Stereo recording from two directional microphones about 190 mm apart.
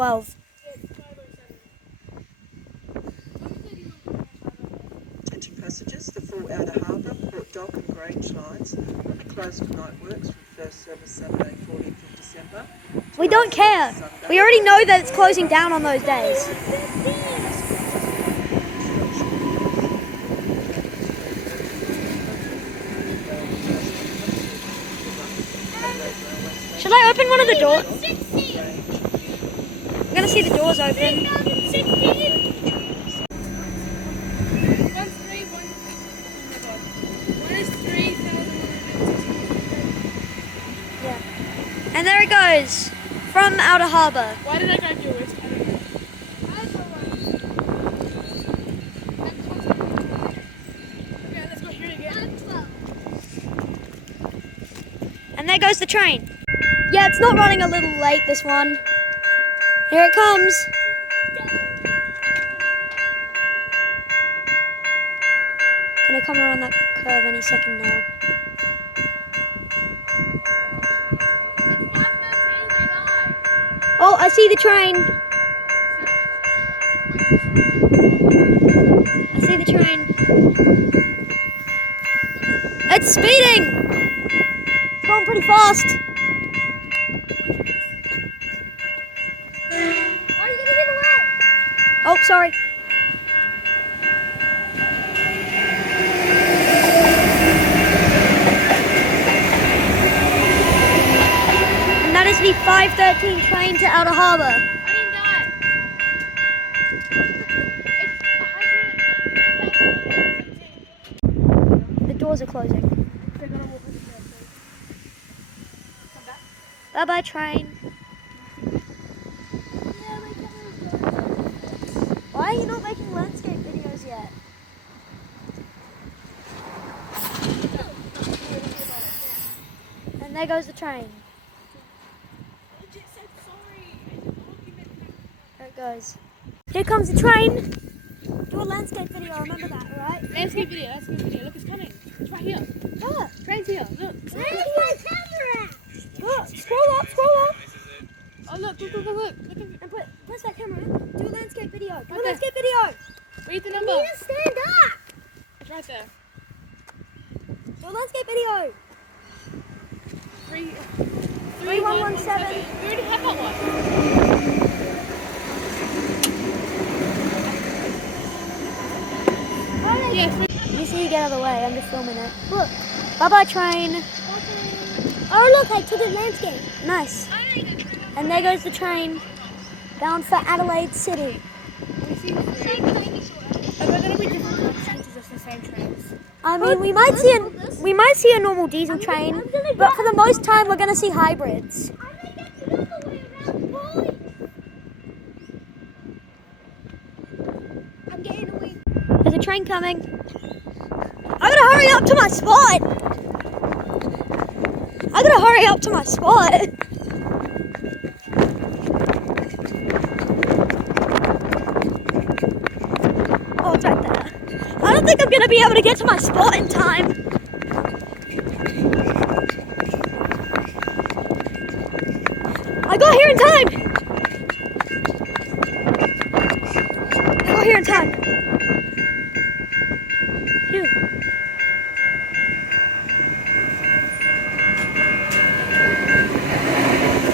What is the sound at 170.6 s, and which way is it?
Music, 45° left (ahead or behind).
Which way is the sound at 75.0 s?
15° right (ahead or behind).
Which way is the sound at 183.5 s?
40° left (ahead or behind).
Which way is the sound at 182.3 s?
40° left (ahead or behind).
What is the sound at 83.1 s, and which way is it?
Speech, 5° right (ahead or behind).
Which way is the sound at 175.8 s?
40° left (ahead or behind).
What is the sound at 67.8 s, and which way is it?
Train, 15° right (ahead or behind).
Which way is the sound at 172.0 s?
40° left (ahead or behind).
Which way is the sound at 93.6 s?
25° left (ahead or behind).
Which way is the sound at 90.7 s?
15° left (ahead or behind).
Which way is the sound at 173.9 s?
40° left (ahead or behind).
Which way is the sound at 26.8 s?
Centre (ahead or behind).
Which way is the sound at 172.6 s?
40° left (ahead or behind).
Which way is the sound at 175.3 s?
20° left (ahead or behind).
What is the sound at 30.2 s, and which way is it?
Speech, centre (ahead or behind).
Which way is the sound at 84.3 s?
5° right (ahead or behind).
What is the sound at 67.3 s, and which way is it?
Speech, 5° left (ahead or behind).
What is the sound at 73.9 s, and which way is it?
Wind chime, centre (ahead or behind).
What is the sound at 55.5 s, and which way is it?
Speech, 5° right (ahead or behind).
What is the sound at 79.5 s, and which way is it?
Speech, 5° right (ahead or behind).